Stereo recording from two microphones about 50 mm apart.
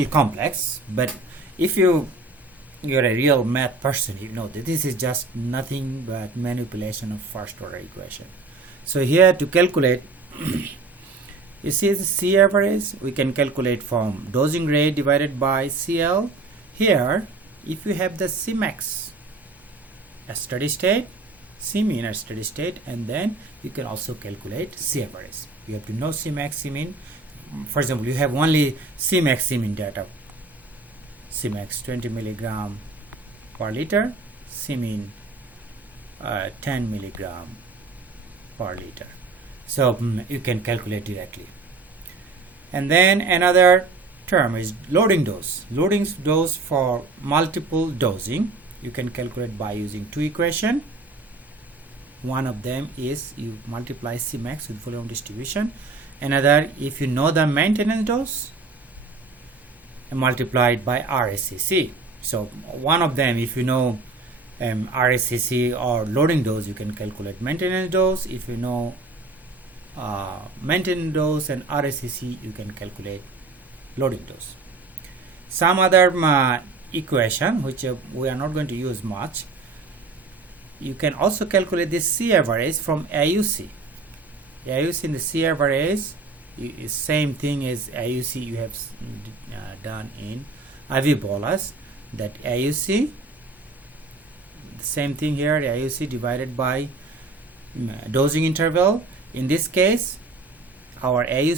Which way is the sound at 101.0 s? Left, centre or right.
Right.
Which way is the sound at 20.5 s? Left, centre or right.
Right.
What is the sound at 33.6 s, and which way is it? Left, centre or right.
Speech, right.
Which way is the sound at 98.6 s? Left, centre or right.
Right.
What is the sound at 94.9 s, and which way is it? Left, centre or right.
Speech, right.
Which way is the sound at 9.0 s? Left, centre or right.
Right.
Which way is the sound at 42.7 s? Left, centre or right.
Right.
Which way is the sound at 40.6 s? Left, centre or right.
Right.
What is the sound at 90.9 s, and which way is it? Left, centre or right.
Speech, right.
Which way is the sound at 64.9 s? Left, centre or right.
Right.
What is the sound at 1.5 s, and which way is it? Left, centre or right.
Speech, right.